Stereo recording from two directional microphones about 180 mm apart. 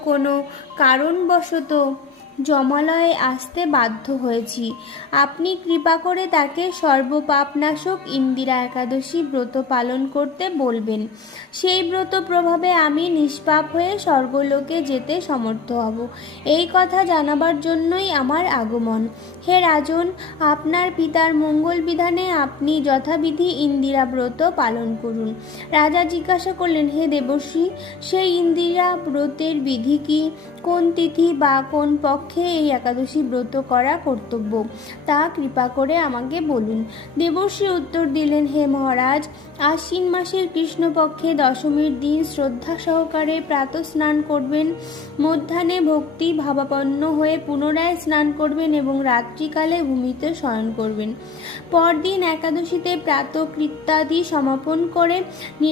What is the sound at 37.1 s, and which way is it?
A woman's voice, 30° left (ahead or behind).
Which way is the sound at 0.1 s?
40° left (ahead or behind).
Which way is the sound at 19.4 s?
30° left (ahead or behind).